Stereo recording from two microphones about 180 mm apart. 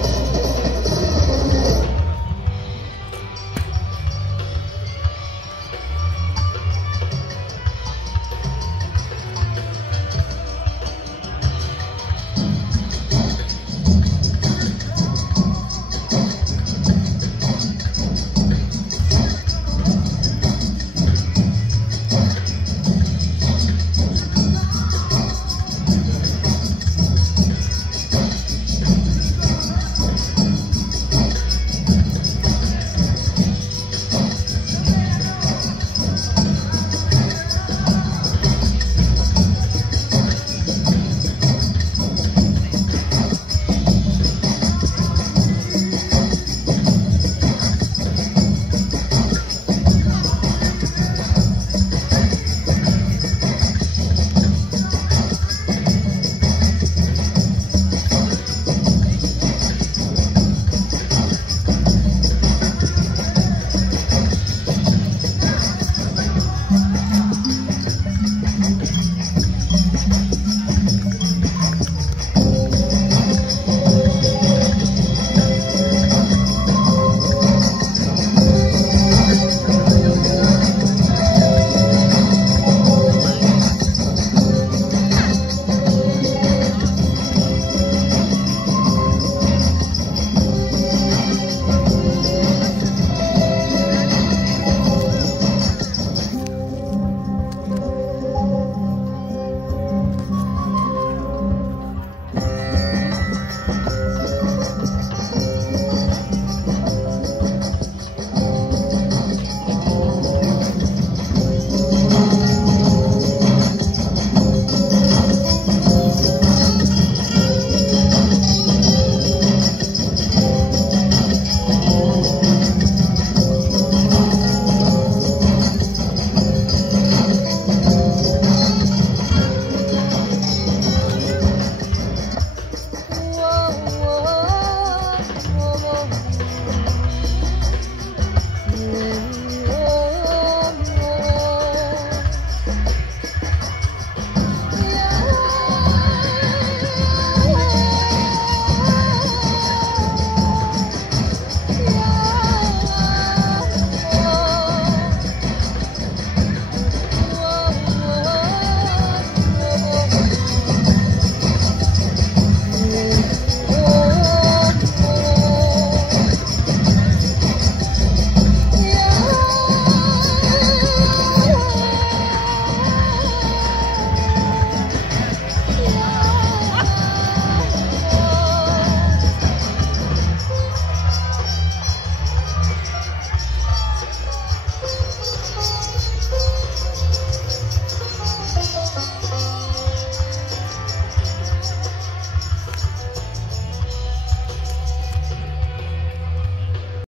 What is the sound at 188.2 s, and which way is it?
Music, 15° right (ahead or behind).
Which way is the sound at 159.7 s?
25° right (ahead or behind).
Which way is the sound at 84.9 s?
45° right (ahead or behind).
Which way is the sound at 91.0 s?
45° right (ahead or behind).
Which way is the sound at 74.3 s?
45° right (ahead or behind).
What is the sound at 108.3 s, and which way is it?
Music, 25° right (ahead or behind).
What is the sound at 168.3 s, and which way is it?
Music, 25° right (ahead or behind).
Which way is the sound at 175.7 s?
50° right (ahead or behind).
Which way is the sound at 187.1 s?
15° right (ahead or behind).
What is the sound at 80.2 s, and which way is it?
Music, 45° right (ahead or behind).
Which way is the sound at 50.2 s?
50° right (ahead or behind).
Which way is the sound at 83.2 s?
45° right (ahead or behind).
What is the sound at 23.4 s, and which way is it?
Music, 30° right (ahead or behind).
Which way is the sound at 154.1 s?
25° right (ahead or behind).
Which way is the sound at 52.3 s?
50° right (ahead or behind).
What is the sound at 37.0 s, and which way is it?
Music, 25° right (ahead or behind).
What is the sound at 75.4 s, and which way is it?
Music, 25° right (ahead or behind).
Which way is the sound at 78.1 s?
45° right (ahead or behind).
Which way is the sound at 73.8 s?
25° right (ahead or behind).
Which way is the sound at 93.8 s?
55° right (ahead or behind).